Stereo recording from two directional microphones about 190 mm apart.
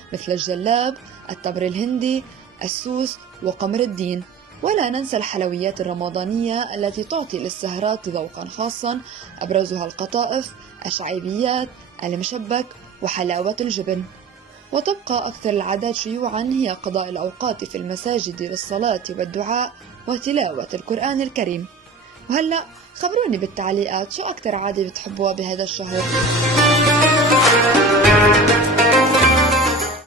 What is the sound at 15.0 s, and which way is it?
Speech, 30° right (ahead or behind).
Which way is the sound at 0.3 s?
30° right (ahead or behind).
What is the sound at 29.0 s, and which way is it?
Music, centre (ahead or behind).